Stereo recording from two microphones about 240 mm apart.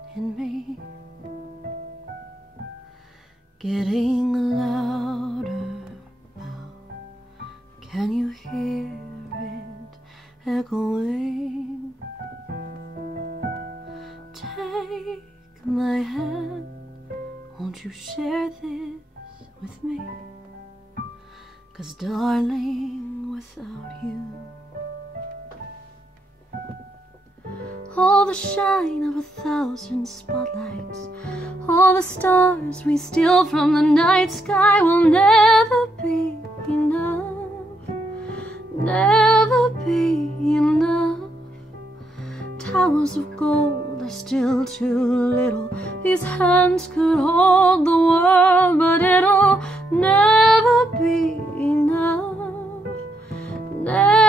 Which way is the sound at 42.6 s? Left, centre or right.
Centre.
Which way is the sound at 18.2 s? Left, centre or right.
Centre.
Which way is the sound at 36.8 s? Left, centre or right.
Centre.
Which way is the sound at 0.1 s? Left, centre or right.
Centre.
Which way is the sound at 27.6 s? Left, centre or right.
Centre.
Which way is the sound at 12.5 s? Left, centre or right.
Right.